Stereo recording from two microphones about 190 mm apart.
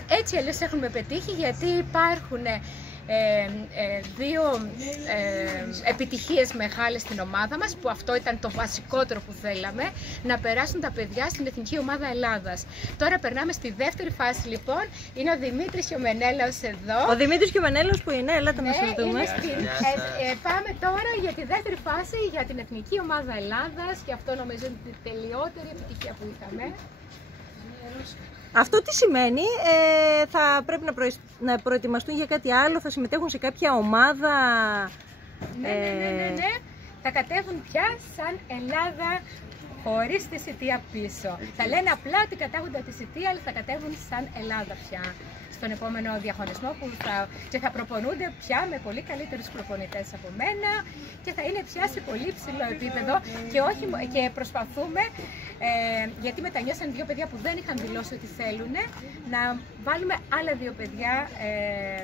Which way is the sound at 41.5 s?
15° left (ahead or behind).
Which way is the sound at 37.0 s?
15° left (ahead or behind).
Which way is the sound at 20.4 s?
5° left (ahead or behind).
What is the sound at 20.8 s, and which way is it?
Speech, 10° left (ahead or behind).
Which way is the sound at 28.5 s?
15° right (ahead or behind).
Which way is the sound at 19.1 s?
10° right (ahead or behind).